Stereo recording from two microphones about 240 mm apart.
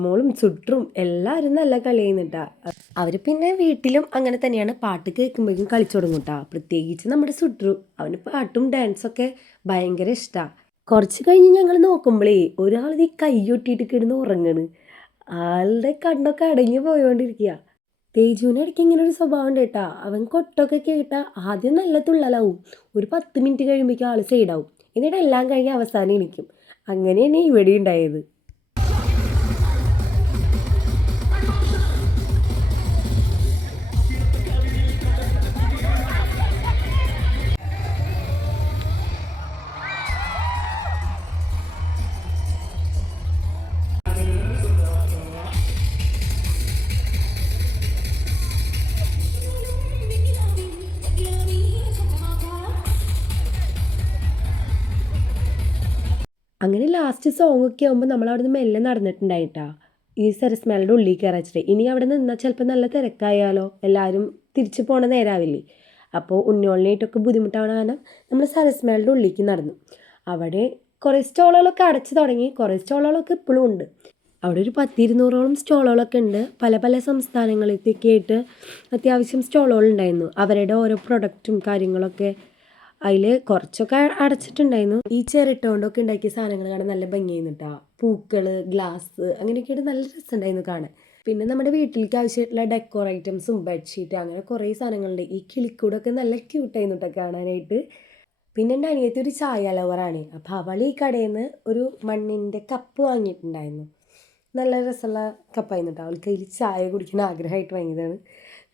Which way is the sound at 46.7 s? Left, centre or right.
Right.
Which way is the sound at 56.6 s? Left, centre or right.
Centre.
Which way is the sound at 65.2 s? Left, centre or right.
Centre.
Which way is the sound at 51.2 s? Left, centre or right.
Right.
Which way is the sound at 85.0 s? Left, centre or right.
Centre.